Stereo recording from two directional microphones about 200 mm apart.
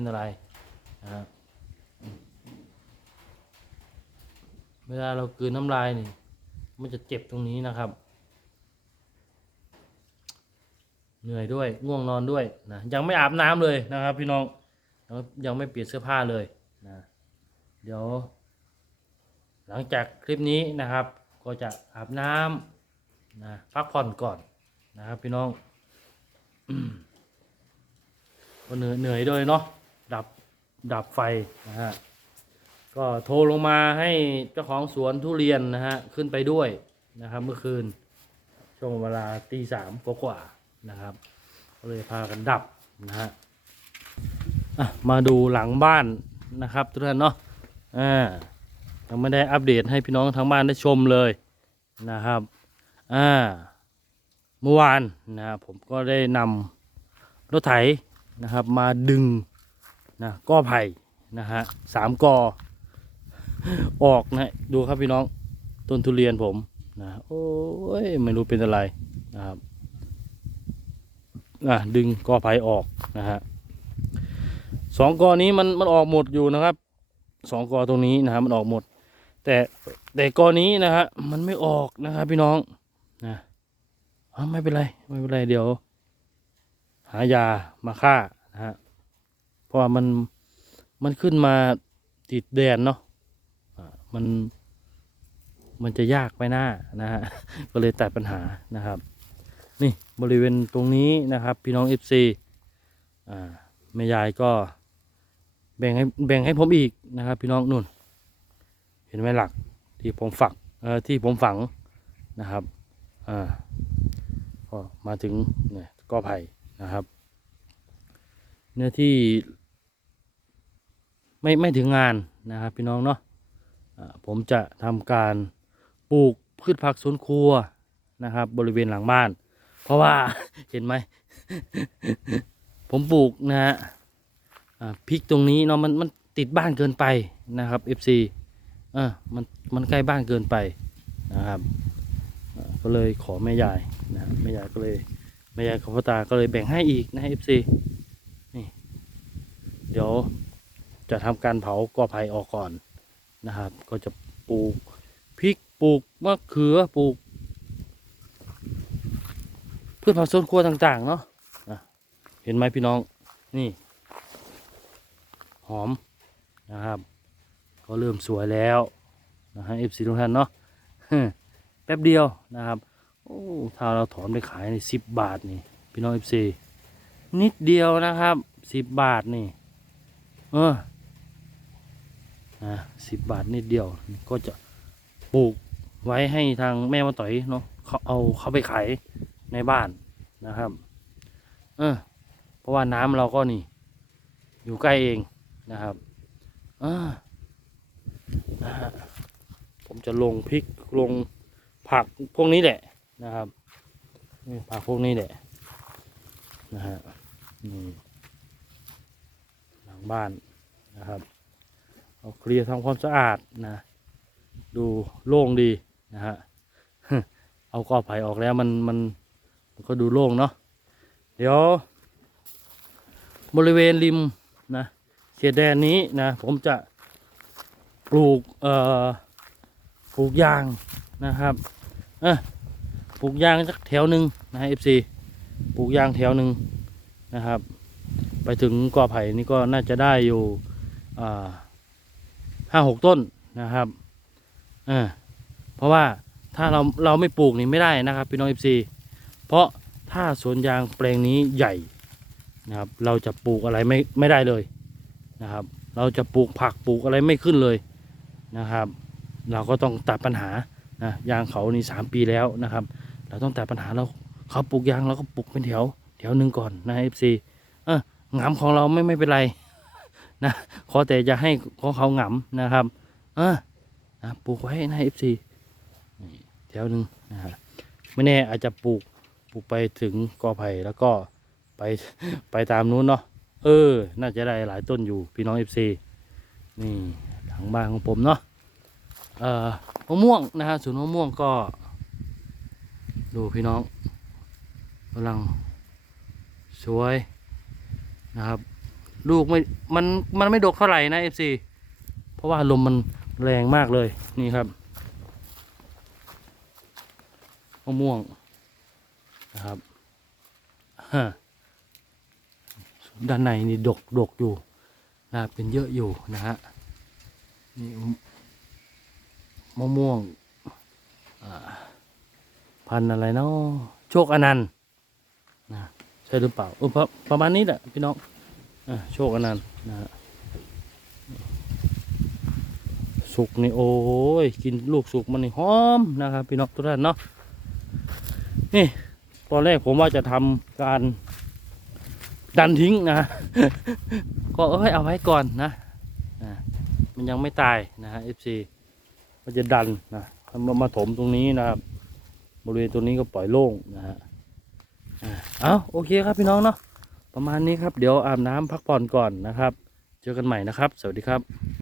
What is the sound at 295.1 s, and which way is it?
Speech, centre (ahead or behind).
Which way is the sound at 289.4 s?
Centre (ahead or behind).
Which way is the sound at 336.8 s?
Centre (ahead or behind).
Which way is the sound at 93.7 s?
5° left (ahead or behind).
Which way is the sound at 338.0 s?
20° right (ahead or behind).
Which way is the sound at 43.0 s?
20° right (ahead or behind).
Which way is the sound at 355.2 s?
5° right (ahead or behind).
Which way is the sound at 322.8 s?
15° right (ahead or behind).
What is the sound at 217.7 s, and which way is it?
Speech, centre (ahead or behind).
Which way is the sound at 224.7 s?
10° left (ahead or behind).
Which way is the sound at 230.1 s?
15° right (ahead or behind).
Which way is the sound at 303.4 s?
15° left (ahead or behind).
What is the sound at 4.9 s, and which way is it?
Speech, centre (ahead or behind).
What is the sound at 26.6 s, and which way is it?
Speech, centre (ahead or behind).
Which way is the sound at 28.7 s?
Centre (ahead or behind).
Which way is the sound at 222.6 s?
25° right (ahead or behind).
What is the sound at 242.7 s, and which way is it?
Speech, 5° left (ahead or behind).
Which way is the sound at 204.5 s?
Centre (ahead or behind).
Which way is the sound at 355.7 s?
5° left (ahead or behind).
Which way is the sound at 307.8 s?
Centre (ahead or behind).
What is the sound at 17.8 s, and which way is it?
Speech, centre (ahead or behind).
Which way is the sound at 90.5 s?
Centre (ahead or behind).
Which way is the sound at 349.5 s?
10° right (ahead or behind).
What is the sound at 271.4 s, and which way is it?
Speech, centre (ahead or behind).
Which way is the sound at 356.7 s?
15° right (ahead or behind).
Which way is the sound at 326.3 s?
20° right (ahead or behind).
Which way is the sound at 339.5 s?
10° left (ahead or behind).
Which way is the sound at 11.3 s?
Centre (ahead or behind).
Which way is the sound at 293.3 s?
Centre (ahead or behind).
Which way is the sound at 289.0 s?
25° right (ahead or behind).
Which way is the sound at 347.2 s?
Centre (ahead or behind).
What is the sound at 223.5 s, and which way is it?
Speech, centre (ahead or behind).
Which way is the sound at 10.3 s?
Centre (ahead or behind).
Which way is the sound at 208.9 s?
25° right (ahead or behind).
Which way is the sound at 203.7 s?
5° right (ahead or behind).